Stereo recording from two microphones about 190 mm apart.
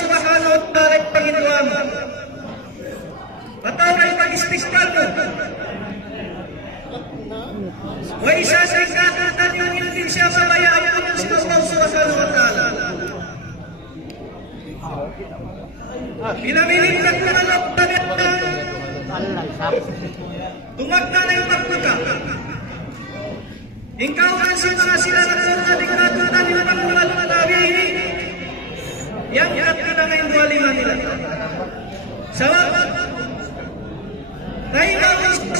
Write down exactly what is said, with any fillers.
Makalot na rin Panginoon. Mataw ay mag-ispispal mo. O isa sa ikakatan yung hindi siya mamayaan ang sumasaw sa makalotala. Pinamilit na kumalot na rin tumagda na yung magpuka. Ikaw ang mga sila na kung natutan nila ng mga lutawi ini. Yang at ka na ngayong duwaliman nila. Sa tayo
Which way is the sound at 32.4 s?
60° right (ahead or behind).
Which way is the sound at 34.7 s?
60° right (ahead or behind).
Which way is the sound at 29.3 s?
55° right (ahead or behind).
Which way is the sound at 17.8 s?
60° right (ahead or behind).